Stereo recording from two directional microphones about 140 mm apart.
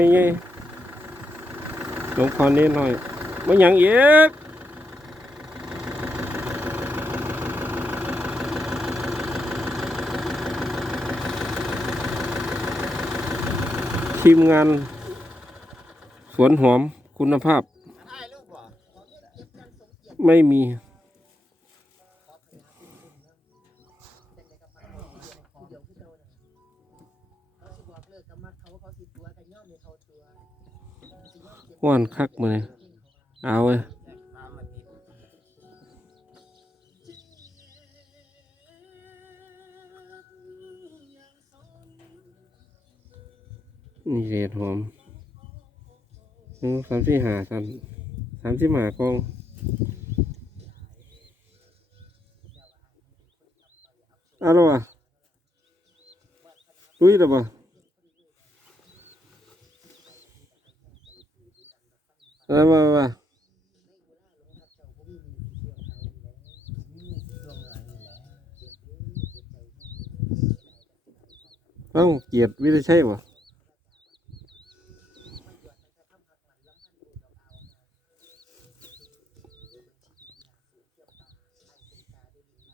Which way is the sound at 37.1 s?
25° right (ahead or behind).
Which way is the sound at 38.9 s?
15° right (ahead or behind).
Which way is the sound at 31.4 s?
15° right (ahead or behind).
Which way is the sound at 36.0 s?
5° right (ahead or behind).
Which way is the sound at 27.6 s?
5° right (ahead or behind).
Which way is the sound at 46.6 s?
20° right (ahead or behind).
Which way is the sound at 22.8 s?
15° right (ahead or behind).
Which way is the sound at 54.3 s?
20° right (ahead or behind).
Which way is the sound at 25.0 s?
5° right (ahead or behind).